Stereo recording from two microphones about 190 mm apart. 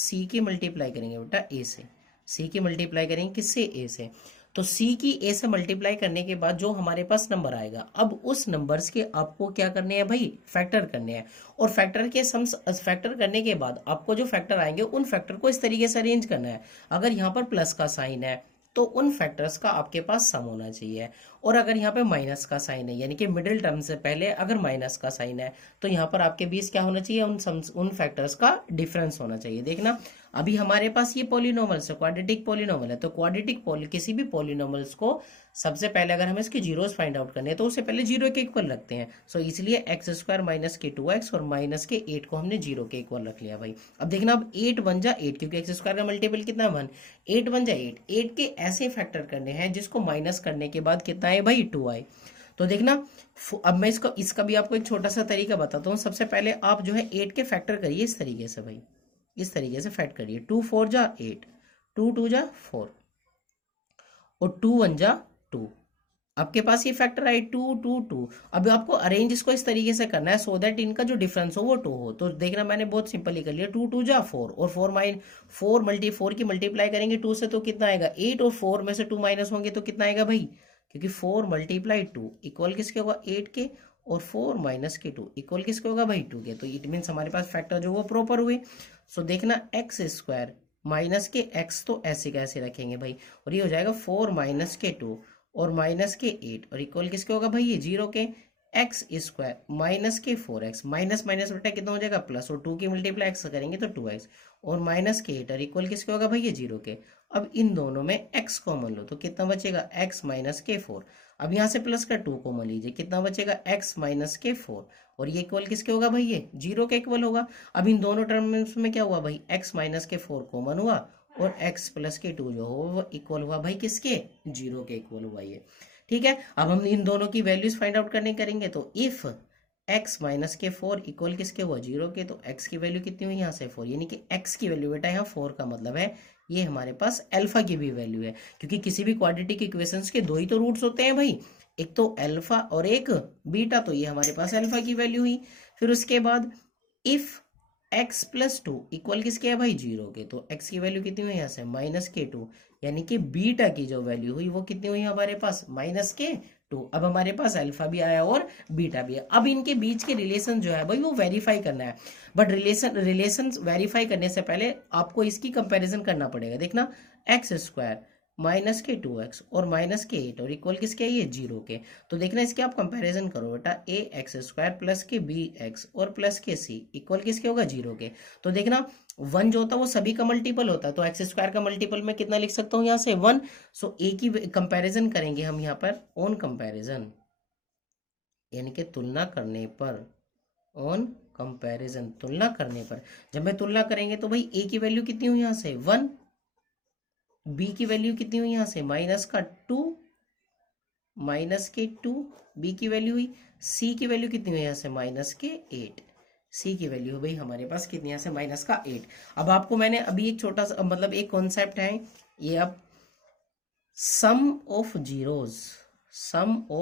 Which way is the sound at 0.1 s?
55° left (ahead or behind).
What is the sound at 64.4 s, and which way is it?
Speech, 55° left (ahead or behind).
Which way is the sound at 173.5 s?
55° left (ahead or behind).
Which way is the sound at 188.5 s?
55° left (ahead or behind).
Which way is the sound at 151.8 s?
55° left (ahead or behind).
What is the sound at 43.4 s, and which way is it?
Speech, 55° left (ahead or behind).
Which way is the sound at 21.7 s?
50° left (ahead or behind).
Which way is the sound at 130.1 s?
55° left (ahead or behind).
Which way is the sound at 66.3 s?
55° left (ahead or behind).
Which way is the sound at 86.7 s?
50° left (ahead or behind).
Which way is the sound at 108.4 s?
55° left (ahead or behind).